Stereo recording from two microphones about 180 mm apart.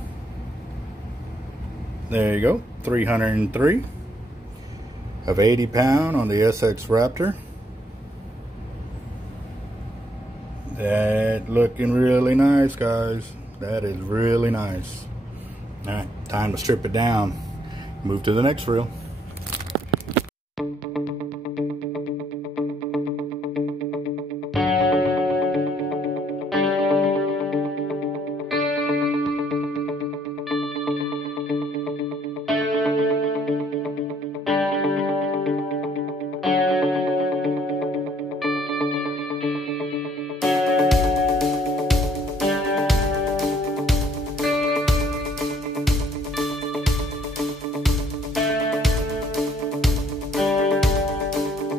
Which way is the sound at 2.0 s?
10° right (ahead or behind).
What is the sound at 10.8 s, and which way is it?
Mantra, 10° right (ahead or behind).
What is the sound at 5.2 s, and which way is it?
Mantra, 20° right (ahead or behind).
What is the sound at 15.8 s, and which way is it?
Speech, 10° right (ahead or behind).